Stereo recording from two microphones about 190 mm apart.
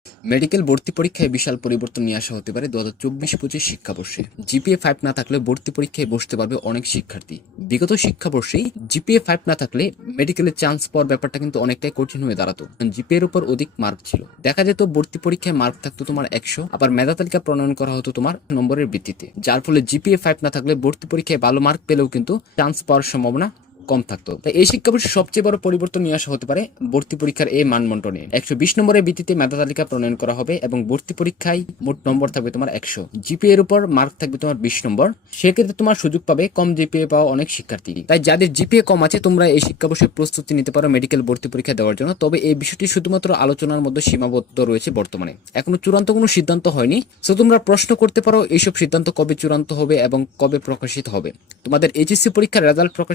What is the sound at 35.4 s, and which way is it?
Speech, 45° left (ahead or behind).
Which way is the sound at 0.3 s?
55° left (ahead or behind).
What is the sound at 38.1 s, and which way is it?
Speech, 60° left (ahead or behind).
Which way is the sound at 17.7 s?
55° left (ahead or behind).